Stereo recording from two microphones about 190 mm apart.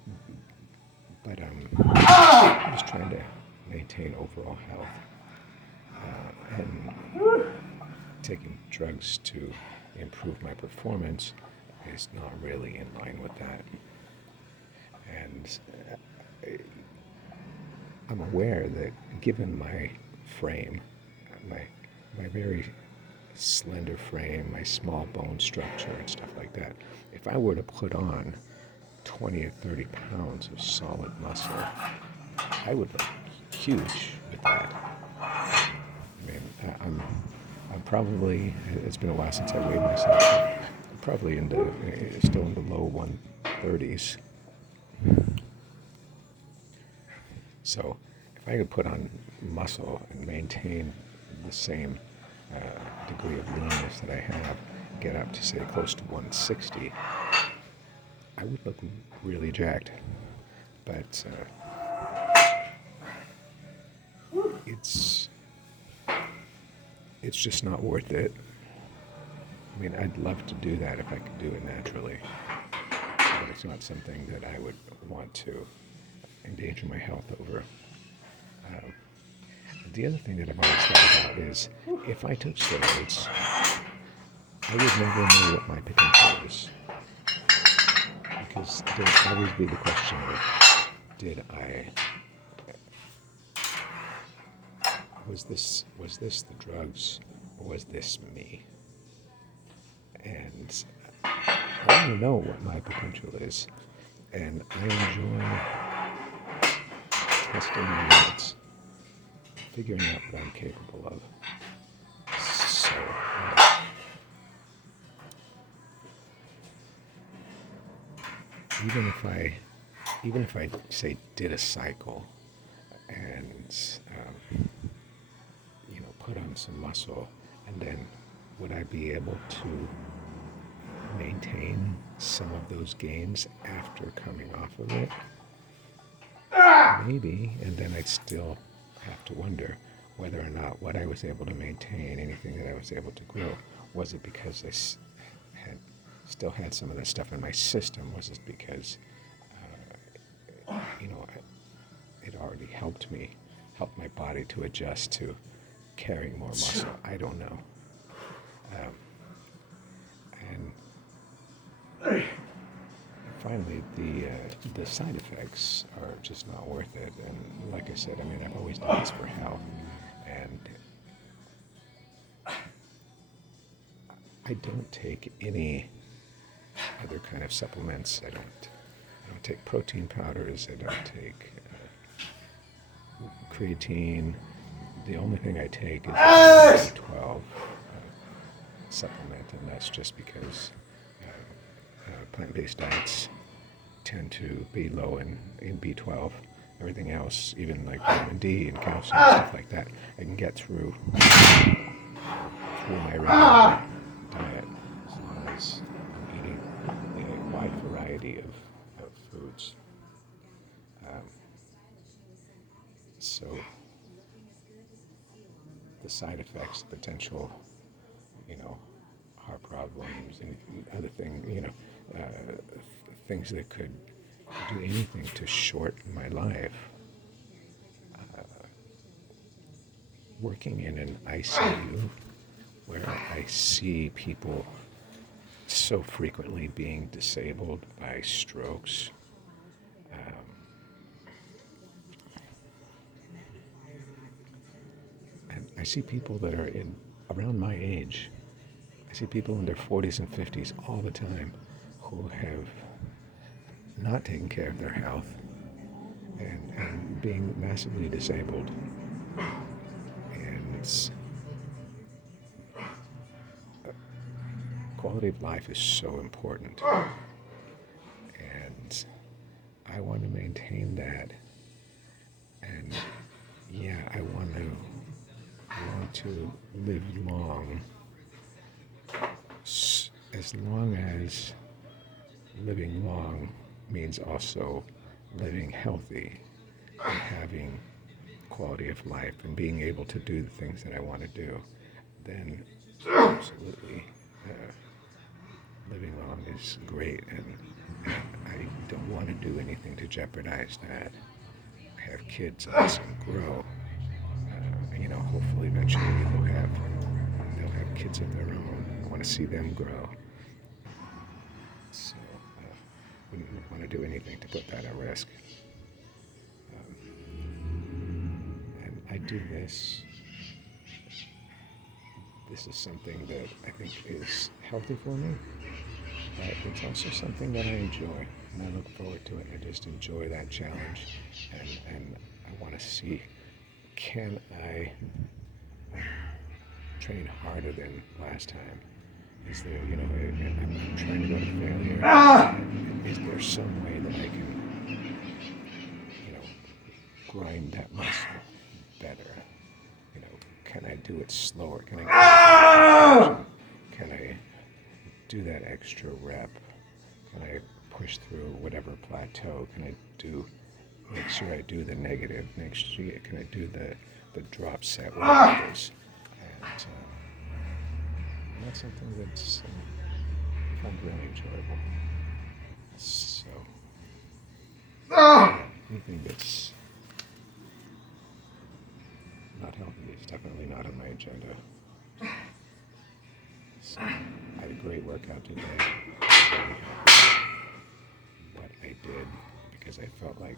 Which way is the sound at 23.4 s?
40° right (ahead or behind).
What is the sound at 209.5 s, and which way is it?
Speech, 30° right (ahead or behind).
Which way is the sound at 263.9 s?
40° right (ahead or behind).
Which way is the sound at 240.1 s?
40° right (ahead or behind).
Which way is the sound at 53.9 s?
40° right (ahead or behind).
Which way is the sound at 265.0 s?
35° right (ahead or behind).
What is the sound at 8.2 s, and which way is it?
Speech, 40° right (ahead or behind).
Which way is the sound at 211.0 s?
35° right (ahead or behind).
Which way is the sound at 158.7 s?
45° right (ahead or behind).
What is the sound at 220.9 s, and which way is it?
Speech, 35° right (ahead or behind).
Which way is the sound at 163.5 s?
40° right (ahead or behind).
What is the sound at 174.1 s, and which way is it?
Speech, 35° right (ahead or behind).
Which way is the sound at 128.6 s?
40° right (ahead or behind).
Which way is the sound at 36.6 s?
40° right (ahead or behind).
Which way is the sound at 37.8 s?
40° right (ahead or behind).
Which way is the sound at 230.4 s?
45° right (ahead or behind).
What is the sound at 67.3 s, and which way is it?
Speech, 45° right (ahead or behind).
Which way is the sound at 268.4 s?
40° right (ahead or behind).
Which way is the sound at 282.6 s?
40° right (ahead or behind).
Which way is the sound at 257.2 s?
40° right (ahead or behind).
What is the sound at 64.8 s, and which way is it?
Speech, 40° right (ahead or behind).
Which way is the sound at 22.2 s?
40° right (ahead or behind).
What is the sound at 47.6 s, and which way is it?
Speech, 40° right (ahead or behind).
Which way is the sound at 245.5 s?
40° right (ahead or behind).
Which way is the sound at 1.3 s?
45° right (ahead or behind).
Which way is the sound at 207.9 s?
30° right (ahead or behind).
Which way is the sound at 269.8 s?
35° right (ahead or behind).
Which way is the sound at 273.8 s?
45° right (ahead or behind).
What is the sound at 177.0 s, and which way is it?
Speech, 40° right (ahead or behind).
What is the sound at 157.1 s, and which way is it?
Speech, 45° right (ahead or behind).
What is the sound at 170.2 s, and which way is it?
Music, 40° right (ahead or behind).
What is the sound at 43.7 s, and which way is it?
Speech, 45° right (ahead or behind).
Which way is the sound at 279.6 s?
40° right (ahead or behind).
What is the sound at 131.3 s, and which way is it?
Speech, 45° right (ahead or behind).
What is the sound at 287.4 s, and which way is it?
Speech, 45° right (ahead or behind).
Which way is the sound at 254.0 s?
45° right (ahead or behind).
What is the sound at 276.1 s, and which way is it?
Speech, 40° right (ahead or behind).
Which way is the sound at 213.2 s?
35° right (ahead or behind).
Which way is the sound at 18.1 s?
40° right (ahead or behind).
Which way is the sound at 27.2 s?
40° right (ahead or behind).